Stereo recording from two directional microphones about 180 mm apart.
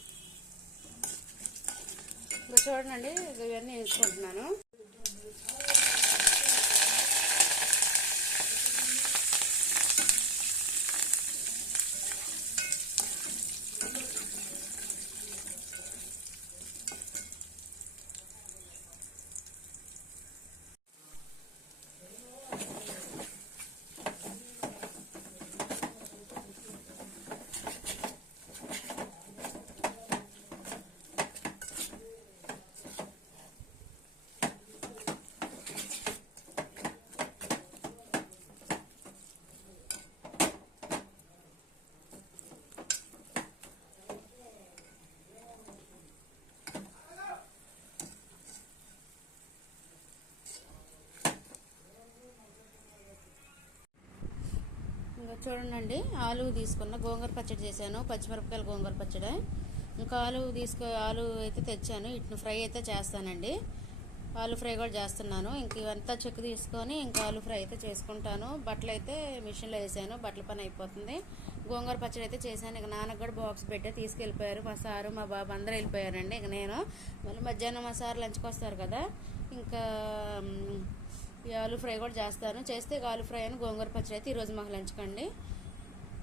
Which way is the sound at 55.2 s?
10° right (ahead or behind).